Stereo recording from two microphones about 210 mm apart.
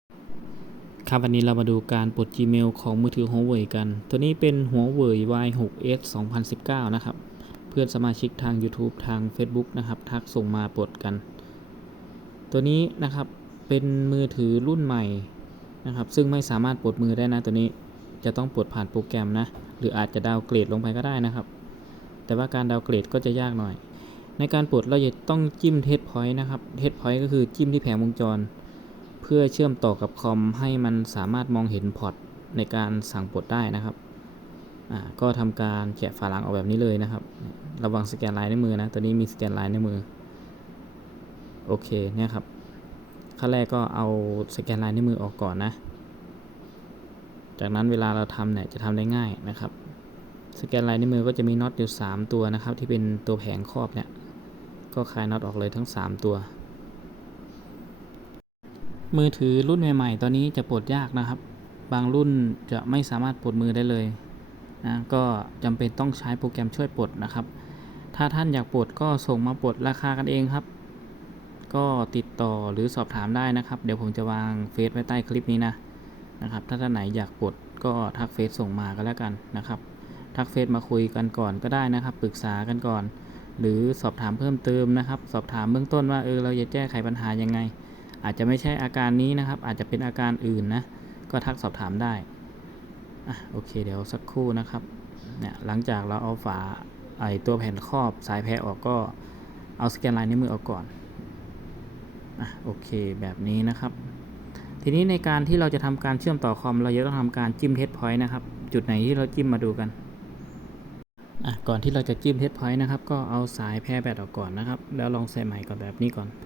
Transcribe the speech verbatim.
ครับวันนี้เรามาดูการปลด Gmail ของมือถือ Huawei กันตัวนี้เป็น Huawei วาย หก เอส สองพันสิบเก้านะครับเพื่อนสมาชิกทาง YouTube ทาง Facebook นะครับทักส่งมาปลดกันตัวนี้นะครับเป็นมือถือรุ่นใหม่นะครับซึ่งไม่สามารถปลดมือได้นะตัวนี้จะต้องปลดผ่านโปรแกรมนะหรืออาจจะดาวน์เกรดลงไปก็ได้นะครับแต่ว่าการดาวน์เกรดก็จะยากหน่อยในการปลดเราจะต้องจิ้ม Test Point นะครับ Test Point ก็คือจิ้มที่แผงวงจรเพื่อเชื่อมต่อกับคอมให้มันสามารถมองเห็นพอร์ตในการสั่งปลดได้นะครับอ่าก็ทำการแกะฝาหลังออกแบบนี้เลยนะครับระวังสแกนลายนิ้วมือนะตัวนี้มีสแกนลายนิ้วมือโอเคเนี่ยครับขั้นแรกก็เอาสแกนลายนิ้วมือออกก่อนนะจากนั้นเวลาเราทำเนี่ยจะทำได้ง่ายนะครับสแกนลายนิ้วมือก็จะมีน็อตอยู่สามตัวนะครับที่เป็นตัวแผงครอบเนี่ยก็คลายน็อตออกเลยทั้งสามตัวมือถือรุ่นใหม่ๆตอนนี้จะปลดยากนะครับบางรุ่นจะไม่สามารถปลดมือได้เลยนะก็จำเป็นต้องใช้โปรแกรมช่วยปลดนะครับถ้าท่านอยากปลดก็ส่งมาปลดราคากันเองครับก็ติดต่อหรือสอบถามได้นะครับเดี๋ยวผมจะวางเฟซไว้ใต้คลิปนี้นะนะครับถ้าท่านไหนอยากปลดก็ทักเฟซส่งมาก็แล้วกันนะครับทักเฟซมาคุยกันก่อนก็ได้นะครับปรึกษากันก่อนหรือสอบถามเพิ่มเติมนะครับสอบถามเบื้องต้นว่าเออเราจะแก้ไขปัญหายังไงอาจจะไม่ใช่อาการนี้นะครับอาจจะเป็นอาการอื่นนะก็ทักสอบถามได้อ่ะโอเคเดี๋ยวสักครู่นะครับเนี่ยหลังจากเราเอาฝาไอตัวแผ่นครอบสายแพรออกก็เอาสแกนลายนิ้วมือออกก่อนอ่ะโอเคแบบนี้นะครับทีนี้ในการที่เราจะทำการเชื่อมต่อคอมเราจะต้องทำการจิ้ม Test Point นะครับจุดไหนที่เราจิ้มมาดูกันอ่ะก่อนที่เราจะจิ้ม Test Point นะครับก็เอาสายแพรแบตออกก่อนนะครับแล้วลองใส่ใหม่ก่อนแบบนี้ก่อน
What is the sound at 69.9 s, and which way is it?
Speech, 20° right (ahead or behind).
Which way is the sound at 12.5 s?
20° right (ahead or behind).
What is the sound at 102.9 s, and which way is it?
Speech, 15° right (ahead or behind).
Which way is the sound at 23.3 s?
20° right (ahead or behind).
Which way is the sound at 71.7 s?
20° right (ahead or behind).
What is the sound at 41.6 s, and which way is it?
Speech, 15° right (ahead or behind).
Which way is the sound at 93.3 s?
15° right (ahead or behind).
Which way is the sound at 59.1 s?
25° right (ahead or behind).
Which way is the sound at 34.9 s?
20° right (ahead or behind).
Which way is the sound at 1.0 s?
35° right (ahead or behind).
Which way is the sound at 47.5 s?
20° right (ahead or behind).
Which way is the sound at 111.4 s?
25° right (ahead or behind).